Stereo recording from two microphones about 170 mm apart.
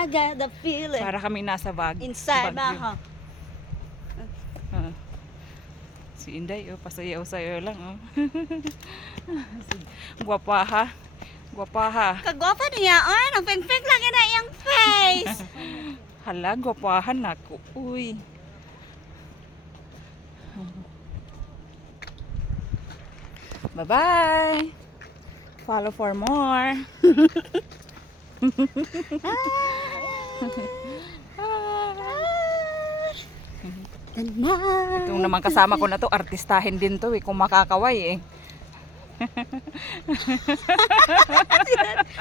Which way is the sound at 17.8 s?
20° left (ahead or behind).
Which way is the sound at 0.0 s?
30° left (ahead or behind).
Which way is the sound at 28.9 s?
Centre (ahead or behind).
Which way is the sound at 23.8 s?
15° left (ahead or behind).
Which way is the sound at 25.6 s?
20° left (ahead or behind).